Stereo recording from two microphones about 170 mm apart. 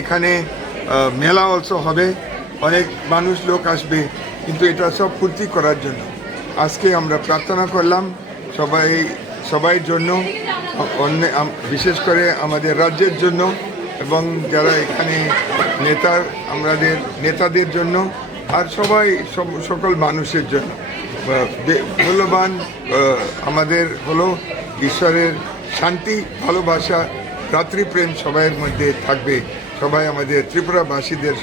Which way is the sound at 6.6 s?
35° left (ahead or behind).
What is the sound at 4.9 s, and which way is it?
A man's voice, 15° left (ahead or behind).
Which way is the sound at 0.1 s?
Centre (ahead or behind).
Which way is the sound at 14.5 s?
35° left (ahead or behind).